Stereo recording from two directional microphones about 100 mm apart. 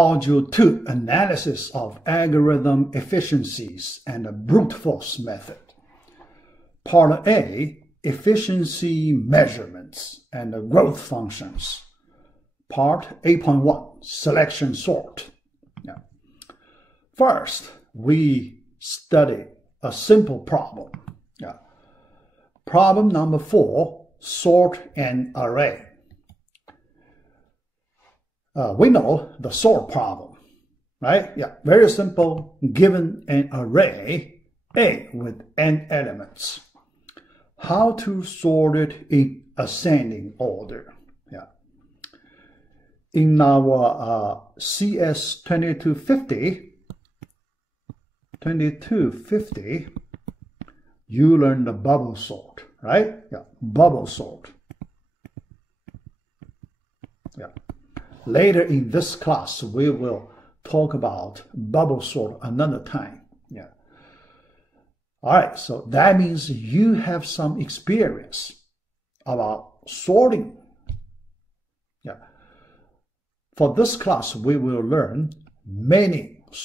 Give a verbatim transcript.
Module two, Analysis of Algorithm Efficiencies and a Brute Force Method. Part A, Efficiency Measurements and Growth Functions. Part eight point one, Selection Sort. Yeah. First, we study a simple problem. Yeah. Problem number four, sort an array. Uh, we know the sort problem, right? Yeah, very simple. Given an array A with n elements, how to sort it in ascending order. Yeah. In our uh, C S twenty-two fifty, twenty-two fifty, you learned the bubble sort, right? Yeah, bubble sort. Yeah. Later in this class, we will talk about bubble sort another time. Yeah. All right, so that means you have some experience about sorting. Yeah. For this class, we will learn many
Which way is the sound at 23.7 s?
15° left (ahead or behind).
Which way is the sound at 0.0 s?
20° left (ahead or behind).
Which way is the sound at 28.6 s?
30° left (ahead or behind).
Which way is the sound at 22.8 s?
25° left (ahead or behind).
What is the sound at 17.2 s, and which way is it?
A man's voice, 30° left (ahead or behind).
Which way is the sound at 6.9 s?
30° left (ahead or behind).